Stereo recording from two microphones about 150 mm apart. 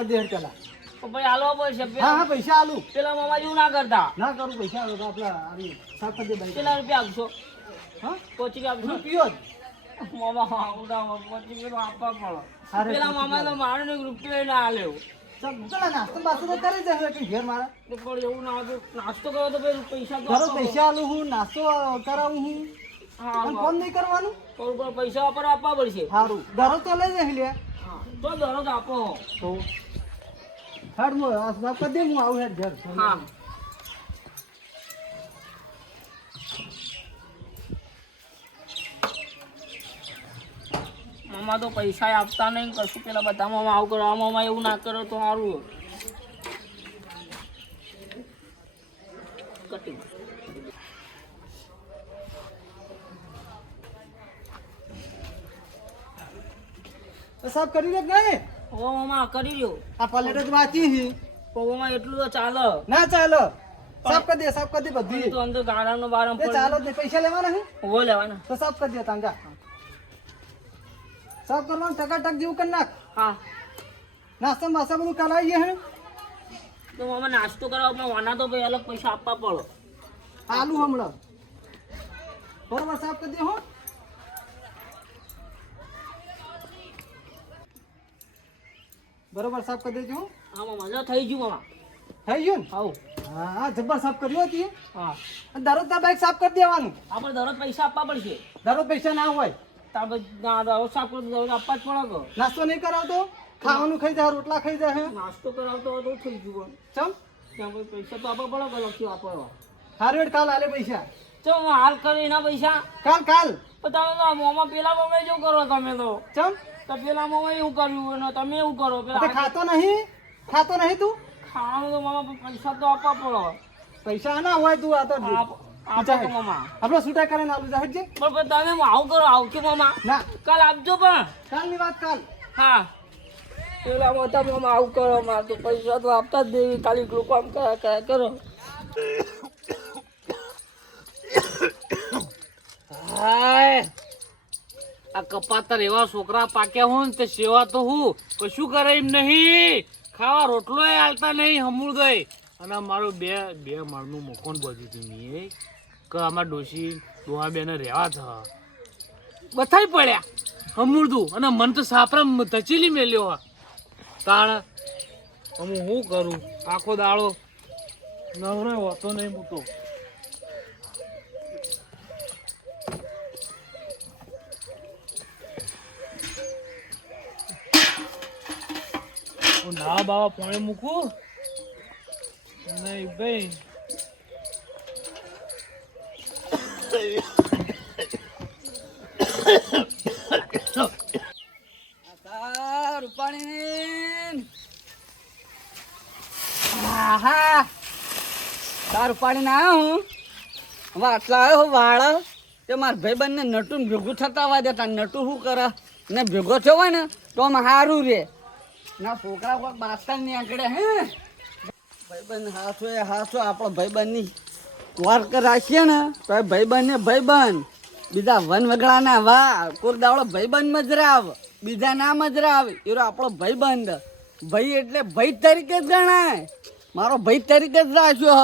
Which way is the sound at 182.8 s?
90° right.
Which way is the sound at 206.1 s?
20° right (ahead or behind).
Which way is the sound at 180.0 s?
15° right (ahead or behind).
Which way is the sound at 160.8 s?
20° right (ahead or behind).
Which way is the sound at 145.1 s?
15° right (ahead or behind).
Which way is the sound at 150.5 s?
20° right (ahead or behind).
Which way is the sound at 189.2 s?
5° right (ahead or behind).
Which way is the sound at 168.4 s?
20° right (ahead or behind).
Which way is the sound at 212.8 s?
20° right (ahead or behind).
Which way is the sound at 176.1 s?
90° right.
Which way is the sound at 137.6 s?
5° right (ahead or behind).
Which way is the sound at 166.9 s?
75° right (ahead or behind).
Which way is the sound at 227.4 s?
25° right (ahead or behind).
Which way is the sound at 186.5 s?
5° right (ahead or behind).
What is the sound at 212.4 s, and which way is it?
Speech, 45° right (ahead or behind).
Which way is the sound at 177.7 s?
5° right (ahead or behind).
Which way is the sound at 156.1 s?
30° right (ahead or behind).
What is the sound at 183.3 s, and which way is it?
Speech, 90° right.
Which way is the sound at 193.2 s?
5° right (ahead or behind).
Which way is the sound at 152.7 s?
15° right (ahead or behind).